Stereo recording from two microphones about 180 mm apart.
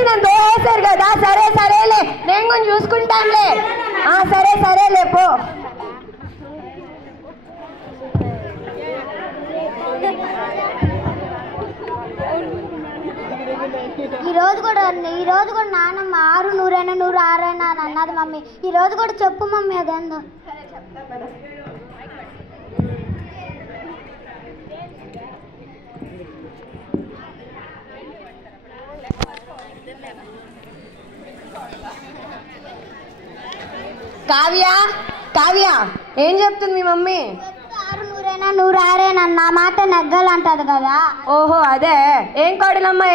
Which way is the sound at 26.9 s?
20° right (ahead or behind).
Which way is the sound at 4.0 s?
25° right (ahead or behind).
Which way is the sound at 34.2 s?
30° right (ahead or behind).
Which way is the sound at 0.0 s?
25° right (ahead or behind).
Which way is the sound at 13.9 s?
25° right (ahead or behind).